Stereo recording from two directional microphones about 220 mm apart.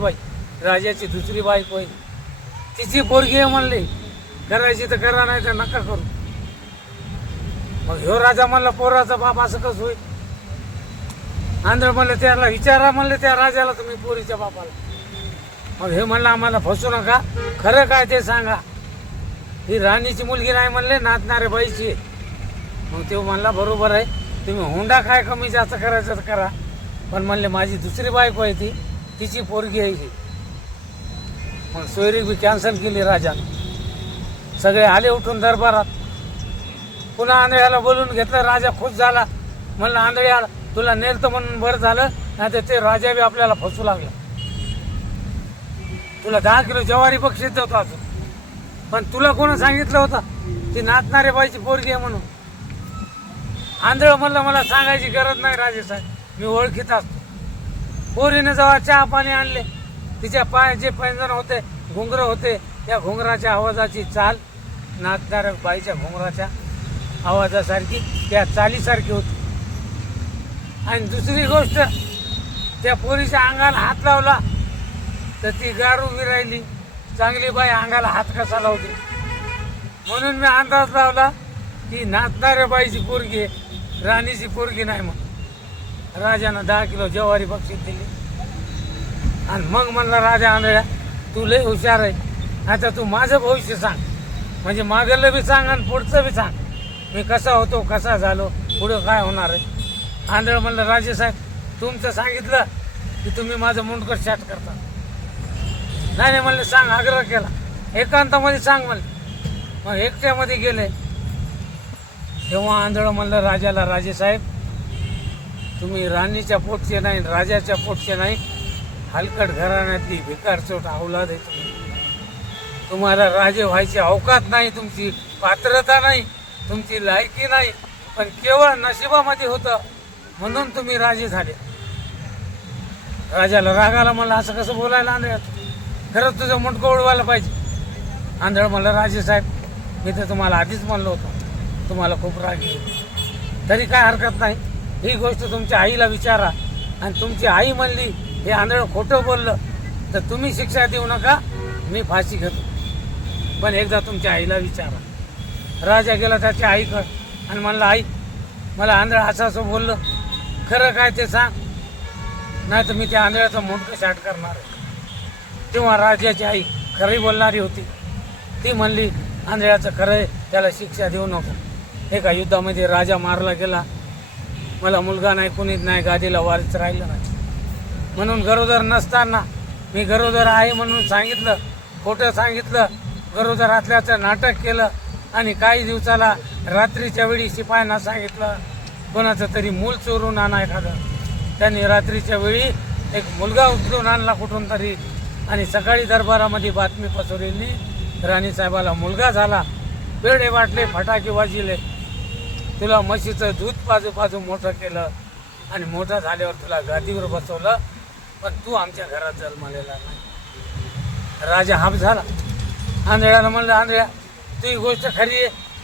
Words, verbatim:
बाई राजाची दुसरी बायको आहे, तिची पोरगी आहे म्हणले, करायची तर करा नाही तर नका करू. मग ह्यो राजा म्हणला पोराचा बाप असं कसं होईल? आंध्र म्हणलं त्याला विचारा, म्हणले त्या राजाला तुम्ही पोरीच्या बापाला. मग हे म्हणलं आम्हाला फसू नका, खरं काय ते सांगा. ही राणीची मुलगी नाही म्हणले, नाचणारे बाईची. मग ते म्हणला बरोबर आहे, तुम्ही हुंडा काय कमी जास्त करायचं तर करा, पण म्हणले माझी दुसरी बायको आहे ती, तिची पोरगी आहे ही. मग सोयरी बी कॅन्सल केली राजा. सगळे आले उठून दरबारात. पुन्हा आंधळ्याला बोलून घेतलं. राजा खुश झाला, म्हणलं आंधळ्याला तुला नेलतं म्हणून बरं झालं, नाही तर ते राजा बी आपल्याला फसू लागला. तुला दहा किलो ज्वारी बक्षीस देतो अजून, पण तुला कोण सांगितलं होतं ती नाचणारे बाईची पोरगी आहे म्हणून? आंधळ म्हणलं मला सांगायची गरज नाही राजेसाहेब, मी ओळखीत असतो. पोरीने जेव्हा चहा पाणी आणले, तिच्या पाय जे पैंजण होते, घुंगरं होते, त्या घुंगराच्या आवाजाची चाल नाचणाऱ्या बाईच्या घुंगराच्या आवाजासारखी, त्या चालीसारखी होती. आणि दुसरी गोष्ट, त्या पोरीच्या अंगाला हात लावला तर ती गार उभी राहिली. चांगली बाई अंगाला हात कसा लावते? म्हणून मी अंदाज लावला की नाचणाऱ्या बाईची पोरगी आहे, राणीची पोरगी नाही. मग राजानं दहा किलो ज्वारी बक्षीस दिली. आणि मग म्हणला राजा आंधळ्या तू लय हुशार आहे, आता तू माझं भविष्य सांग, म्हणजे मागलं बी सांग आणि पुढचं बी सांग, मी कसा होतो कसा झालो, पुढं काय होणार आहे. आंधळ म्हणलं राजेसाहेब तुमचं सांगितलं की तुम्ही माझं मुंडकं शाट करता. नाही नाही म्हणले सांग, आग्रह केला, एकांतामध्ये सांग म्हणले. मग एकट्यामध्ये गेले. तेव्हा आंधळ म्हणलं राजाला राजेसाहेब तुम्ही राणीच्या पोटचे नाही, राजाच्या पोटचे नाही, हलकट घराण्यातली भिकारचोट अवलाद आहे तुम्ही. तुम्हाला राजे व्हायची अवकात नाही, तुमची पात्रता नाही, तुमची लायकी नाही, पण केवळ नशिबामध्ये होतं म्हणून तुम्ही राजे झाले. राजाला रागाला म्हणलं असं कसं बोलायला आंधळ, खरंच तुझं मुंडकं उडवायला पाहिजे. आंधळ म्हणलं राजेसाहेब मी तर तुम्हाला आधीच म्हणलं होतं तुम्हाला खूप राग येईल, तरी काय हरकत नाही, ही गोष्ट तुमच्या आईला विचारा. आणि तुमची आई म्हणली हे आंधळ खोटं बोललं तर तुम्ही शिक्षा देऊ नका, मी फाशी घेतो, पण एकदा तुमच्या आईला विचारा. राजा गेला त्याच्या आईकडं आणि म्हणला आई मला आंधळ असं असं बोललं, खरं काय ते सांग, नाही तर मी त्या आंधळ्याचं मुंडकं शाट करणार आहे. तेव्हा राजाची आई खरी बोलणारी होती. ती म्हणली आंधळ्याचं खरं आहे, त्याला शिक्षा देऊ नको. एका युद्धामध्ये राजा मारला गेला, मला मुलगा नाही, कुणीच नाही, गादीला वारीच राहिलं नाही, म्हणून गरोदर नसताना मी गरोदर आहे म्हणून सांगितलं, खोटं सांगितलं, गरोदर असल्याचं नाटक केलं. आणि काही दिवसाला रात्रीच्या वेळी शिपायांना सांगितलं कोणाचं तरी मूल चोरून आणा एखादं. त्यांनी रात्रीच्या वेळी एक मुलगा उचलून आणला कुठून तरी, आणि सकाळी दरबारामध्ये बातमी पसरवली राणीसाहेबाला मुलगा झाला. पेढे वाटले, फटाके वाजले, तुला म्हशीचं दूध पाजू पाजू मोठं केलं आणि मोठं झाल्यावर तुला गादीवर बसवलं, पण तू आमच्या घरात जन्मलेला नाही. राजा हाफ झाला. आंधळ्याला म्हणलं आंधळ्या तू ही गोष्ट खरी आहे,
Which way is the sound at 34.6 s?
15° right (ahead or behind).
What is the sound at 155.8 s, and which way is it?
Speech, 15° right (ahead or behind).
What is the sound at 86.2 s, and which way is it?
Speech, 10° right (ahead or behind).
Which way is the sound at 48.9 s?
15° right (ahead or behind).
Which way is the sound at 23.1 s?
15° right (ahead or behind).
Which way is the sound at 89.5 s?
15° right (ahead or behind).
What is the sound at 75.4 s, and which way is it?
Speech, 10° right (ahead or behind).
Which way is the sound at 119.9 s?
15° right (ahead or behind).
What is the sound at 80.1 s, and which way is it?
Speech, 10° right (ahead or behind).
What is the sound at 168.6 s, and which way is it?
Speech, 15° right (ahead or behind).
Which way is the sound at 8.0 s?
15° right (ahead or behind).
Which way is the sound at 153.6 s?
15° right (ahead or behind).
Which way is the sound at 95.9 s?
10° right (ahead or behind).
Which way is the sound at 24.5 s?
10° right (ahead or behind).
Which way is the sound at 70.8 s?
10° right (ahead or behind).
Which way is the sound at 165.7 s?
15° right (ahead or behind).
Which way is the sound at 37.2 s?
15° right (ahead or behind).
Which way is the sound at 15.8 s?
15° right (ahead or behind).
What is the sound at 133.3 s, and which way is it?
A man's voice, 15° right (ahead or behind).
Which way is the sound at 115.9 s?
15° right (ahead or behind).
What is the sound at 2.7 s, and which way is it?
Speech, 15° right (ahead or behind).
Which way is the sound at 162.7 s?
15° right (ahead or behind).